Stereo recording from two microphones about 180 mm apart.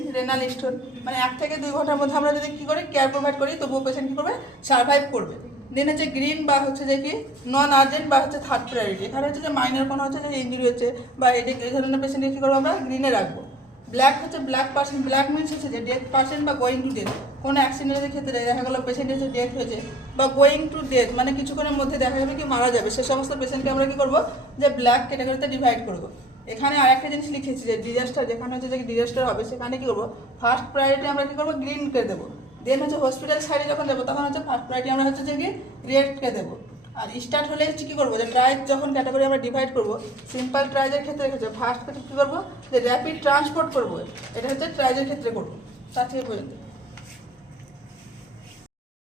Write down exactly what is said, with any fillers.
Renal stone মানে এক থেকে দুই ঘন্টার মধ্যে আমরা যদি কী করে কেয়ার প্রোভাইড করি তবুও পেশেন্ট কী করবে সার্ভাইভ করবে। দেন হচ্ছে গ্রিন বা হচ্ছে যে কি নন আর্জেন্ট বা হচ্ছে থার্ড প্রায়োরিটি, এখানে হচ্ছে যে মাইনর কোনো হচ্ছে যে ইঞ্জুরি হচ্ছে বা এটি এই ধরনের পেশেন্টকে কী করবো আমরা গ্রিনে রাখবো। ব্ল্যাক হচ্ছে ব্ল্যাক পার্সেন্ট, ব্ল্যাক মিনস হচ্ছে যে ডেথ পার্সেন্ট বা গোয়িং টু ডেথ, কোনো অ্যাক্সিডেন্টের ক্ষেত্রে দেখা গেলো পেশেন্ট হচ্ছে ডেথ হয়েছে বা গোয়িং টু ডেথ মানে কিছুক্ষণের মধ্যে দেখা যাবে কি মারা যাবে, সে সমস্ত পেশেন্টকে আমরা কী করবো যে ব্ল্যাক ক্যাটাগরিতে ডিভাইড করবো। এখানে আরেকটা জিনিস লিখেছি যে ডিজাস্টার, যেখানে হচ্ছে যে ডিজাস্টার হবে সেখানে কী করবো ফার্স্ট প্রায়োরিটি আমরা কী করবো গ্রিন করে দেবো। দেন হচ্ছে হসপিটাল সাইডে যখন যাবো তখন হচ্ছে ফার্স্ট প্রায়োরিটি আমরা হচ্ছে যে কি রেডকে দেবো। আর স্টার্ট হলে হচ্ছে কী করবো যে ট্রাইজ যখন ক্যাটাগরি আমরা ডিভাইড করবো সিম্পল ট্রাইজের ক্ষেত্রে হচ্ছে ফার্স্ট কী করবো যে র্যাপিড ট্রান্সপোর্ট করবো, এটা হচ্ছে ট্রাইজের ক্ষেত্রে করবো। তার থেকে পর্যন্ত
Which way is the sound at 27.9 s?
20° left (ahead or behind).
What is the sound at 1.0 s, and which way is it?
A woman's voice, 15° left (ahead or behind).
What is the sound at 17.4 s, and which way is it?
A woman's voice, 20° left (ahead or behind).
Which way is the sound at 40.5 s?
15° left (ahead or behind).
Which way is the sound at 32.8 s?
20° left (ahead or behind).